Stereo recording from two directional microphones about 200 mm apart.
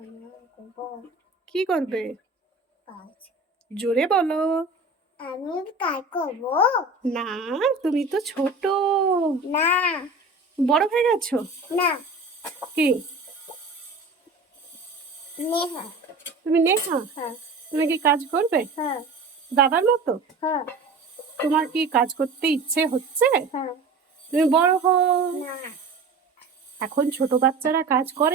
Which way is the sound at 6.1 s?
25° left (ahead or behind).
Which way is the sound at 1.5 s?
5° left (ahead or behind).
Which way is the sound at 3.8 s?
5° left (ahead or behind).